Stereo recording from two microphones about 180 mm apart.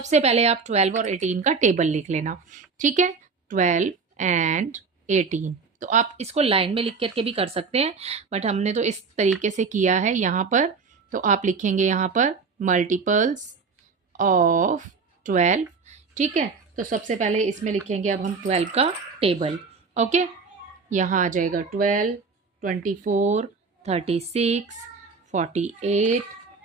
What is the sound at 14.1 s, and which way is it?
A woman's voice, 45° right (ahead or behind).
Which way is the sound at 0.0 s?
40° right (ahead or behind).